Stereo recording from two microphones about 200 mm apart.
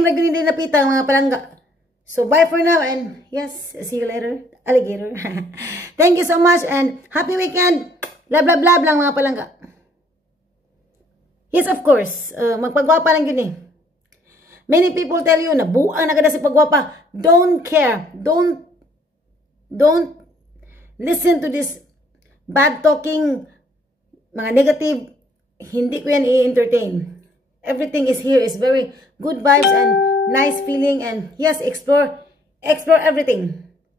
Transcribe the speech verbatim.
Nagani din napita mga palangga. So, bye for now and yes, see you later, alligator. Thank you so much and happy weekend. Blah, blah, blah, blah, mga palangga. Yes, of course. Uh, magpagwapa lang yun eh. Many people tell you na buang na kada si pagwapa. Don't care. Don't, don't listen to this bad talking, mga negative. Hindi ko yan i-entertain. Everything is here is very good vibes and nice feeling and yes, explore, explore everything.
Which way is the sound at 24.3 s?
10° right (ahead or behind).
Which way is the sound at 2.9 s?
15° right (ahead or behind).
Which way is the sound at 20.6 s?
10° right (ahead or behind).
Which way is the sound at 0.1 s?
15° right (ahead or behind).